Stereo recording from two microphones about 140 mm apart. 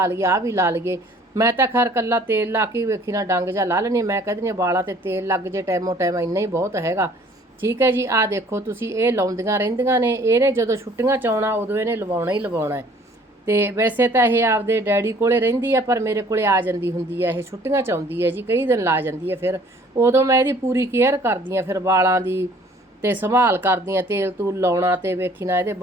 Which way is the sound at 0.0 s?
20° right (ahead or behind).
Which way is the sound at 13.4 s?
15° right (ahead or behind).